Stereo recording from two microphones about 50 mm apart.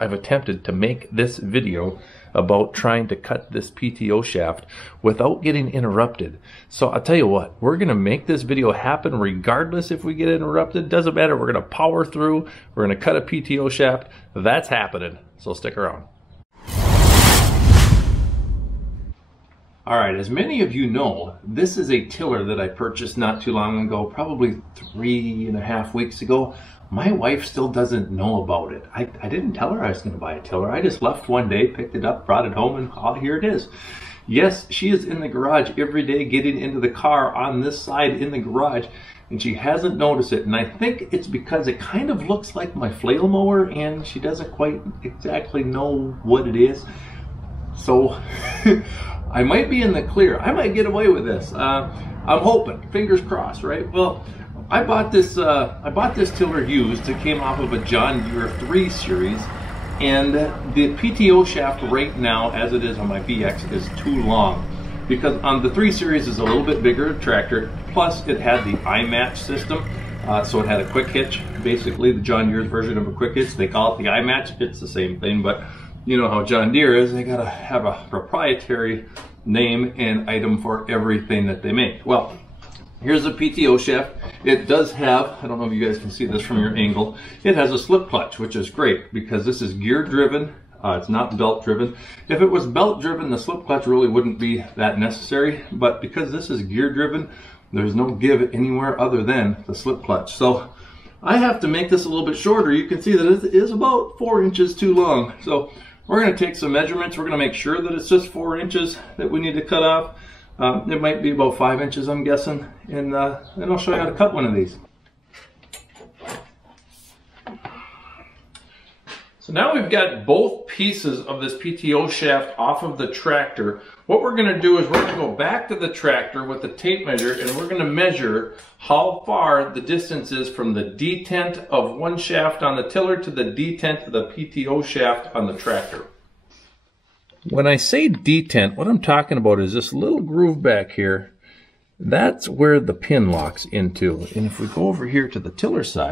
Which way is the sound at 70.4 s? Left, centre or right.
Centre.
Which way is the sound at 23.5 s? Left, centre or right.
Centre.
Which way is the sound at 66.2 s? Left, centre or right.
Centre.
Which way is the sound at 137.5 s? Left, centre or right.
Centre.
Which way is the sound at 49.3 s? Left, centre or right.
Centre.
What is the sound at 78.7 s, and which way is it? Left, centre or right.
Speech, centre.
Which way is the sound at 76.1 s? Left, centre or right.
Centre.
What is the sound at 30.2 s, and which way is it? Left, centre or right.
Speech, centre.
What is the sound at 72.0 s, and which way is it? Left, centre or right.
Speech, centre.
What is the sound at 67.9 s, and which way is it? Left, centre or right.
Speech, centre.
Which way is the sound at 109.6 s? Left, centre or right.
Left.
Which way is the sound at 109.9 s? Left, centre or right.
Centre.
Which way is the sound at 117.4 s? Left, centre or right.
Centre.